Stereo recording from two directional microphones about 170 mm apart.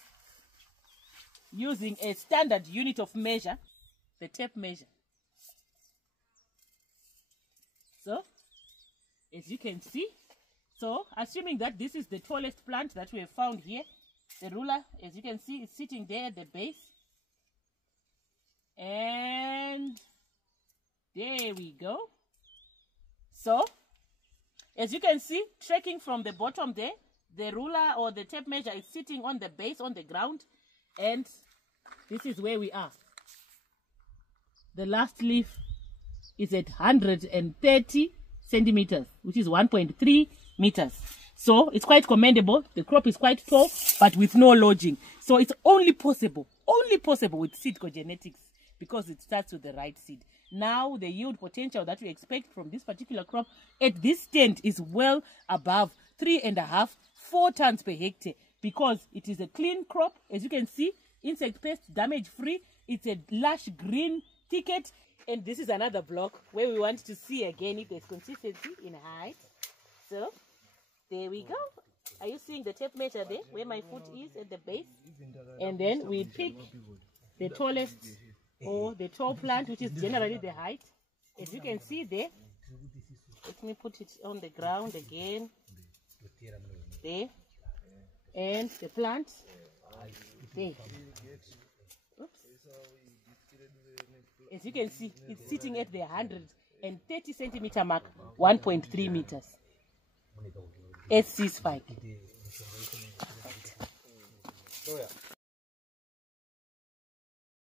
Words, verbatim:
using a standard unit of measure, the tape measure. So, as you can see, so assuming that this is the tallest plant that we have found here, the ruler, as you can see, is sitting there at the base. And there we go. So, as you can see, tracking from the bottom there, the ruler or the tape measure is sitting on the base, on the ground. And this is where we are. The last leaf is at one hundred thirty centimeters, which is one point three meters. So it's quite commendable. The crop is quite tall, but with no lodging. So it's only possible, only possible with seed cogenetics, because it starts with the right seed. Now the yield potential that we expect from this particular crop at this stand is well above three and a half, four tons per hectare, because it is a clean crop. As you can see, insect pest damage free. It's a lush green thicket. And this is another block where we want to see again if there's consistency in height. So there we go. Are you seeing the tape measure there where my foot is at the base? And then we pick the tallest or the tall plant, which is generally the height. As you can see there, let me put it on the ground again. There. And the plant there. Oops. As you can see, it's sitting at the one hundred thirty centimeter mark, one point three meters. S C spike. Right.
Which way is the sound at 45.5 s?
10° left (ahead or behind).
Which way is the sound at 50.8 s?
15° left (ahead or behind).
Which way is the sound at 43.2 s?
10° left (ahead or behind).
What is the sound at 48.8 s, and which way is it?
Speech, 20° left (ahead or behind).